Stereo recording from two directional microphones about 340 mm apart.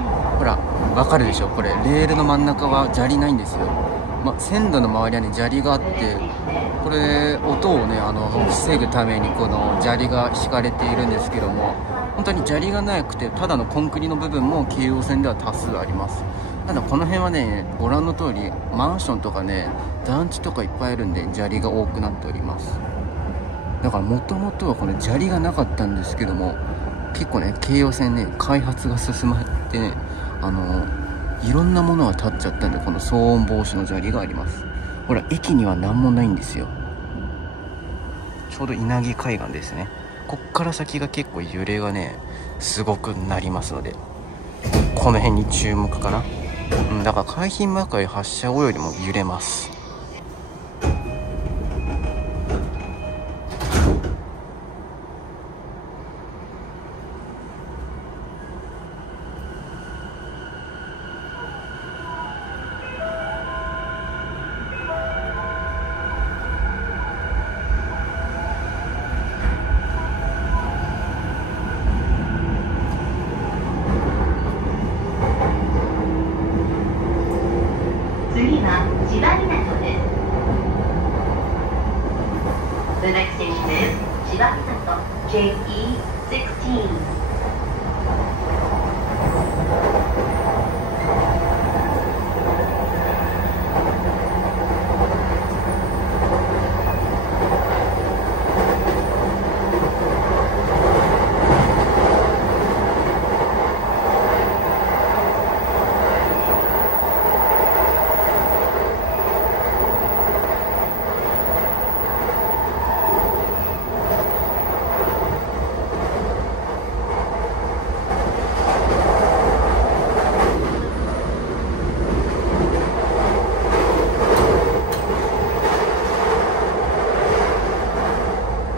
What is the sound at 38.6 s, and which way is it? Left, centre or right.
Speech, centre.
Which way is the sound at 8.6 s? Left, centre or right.
Centre.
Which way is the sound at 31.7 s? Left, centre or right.
Right.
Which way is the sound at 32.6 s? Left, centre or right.
Centre.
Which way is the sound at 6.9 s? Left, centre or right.
Centre.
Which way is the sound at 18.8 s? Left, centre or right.
Centre.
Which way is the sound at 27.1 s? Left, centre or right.
Centre.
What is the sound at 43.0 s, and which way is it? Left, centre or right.
Speech, centre.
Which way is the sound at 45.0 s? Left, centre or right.
Centre.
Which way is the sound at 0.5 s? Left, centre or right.
Centre.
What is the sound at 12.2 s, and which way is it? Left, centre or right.
Speech, centre.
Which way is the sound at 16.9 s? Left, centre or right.
Centre.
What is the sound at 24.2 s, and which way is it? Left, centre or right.
Speech, centre.